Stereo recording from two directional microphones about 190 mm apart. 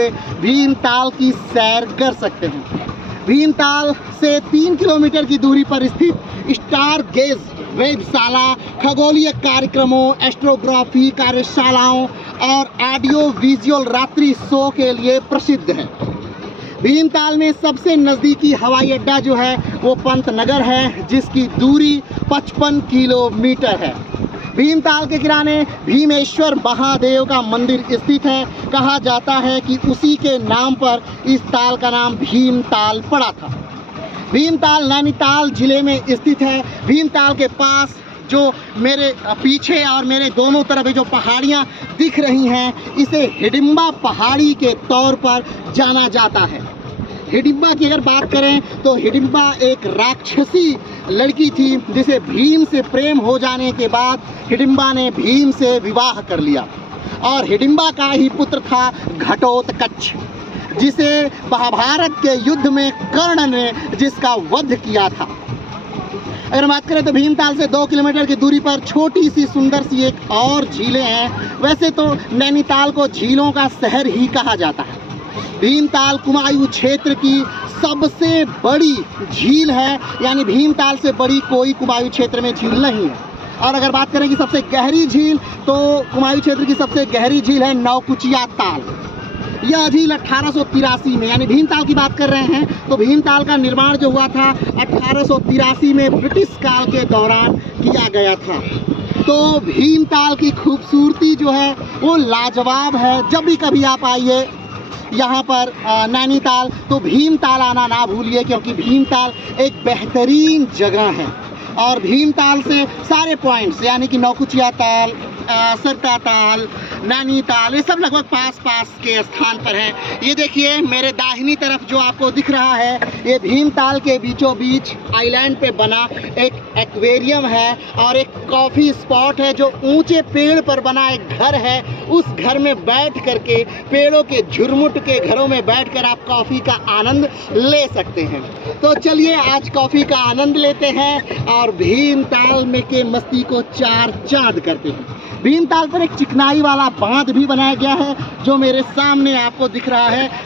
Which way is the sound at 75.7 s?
20° right (ahead or behind).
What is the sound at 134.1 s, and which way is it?
Speech, 45° left (ahead or behind).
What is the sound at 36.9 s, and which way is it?
Speech, 85° right.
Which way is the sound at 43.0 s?
10° right (ahead or behind).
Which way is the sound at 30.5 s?
25° right (ahead or behind).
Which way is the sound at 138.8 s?
50° left (ahead or behind).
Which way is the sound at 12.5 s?
5° left (ahead or behind).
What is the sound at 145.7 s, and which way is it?
A man's voice, 5° right (ahead or behind).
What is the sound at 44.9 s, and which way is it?
Speech, 35° left (ahead or behind).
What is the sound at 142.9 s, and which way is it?
Speech, 50° left (ahead or behind).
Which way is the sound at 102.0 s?
35° left (ahead or behind).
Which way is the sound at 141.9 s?
25° left (ahead or behind).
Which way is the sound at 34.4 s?
30° right (ahead or behind).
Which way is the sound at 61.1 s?
15° right (ahead or behind).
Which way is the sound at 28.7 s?
25° right (ahead or behind).